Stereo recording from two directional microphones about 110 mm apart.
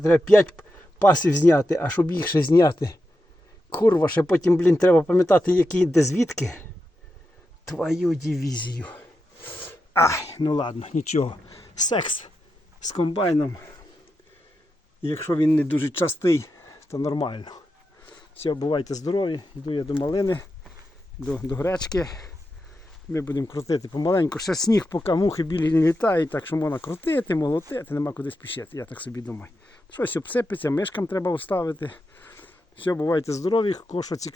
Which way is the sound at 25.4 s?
40° left (ahead or behind).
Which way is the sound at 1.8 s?
15° left (ahead or behind).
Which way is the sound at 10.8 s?
85° left.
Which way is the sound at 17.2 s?
45° left (ahead or behind).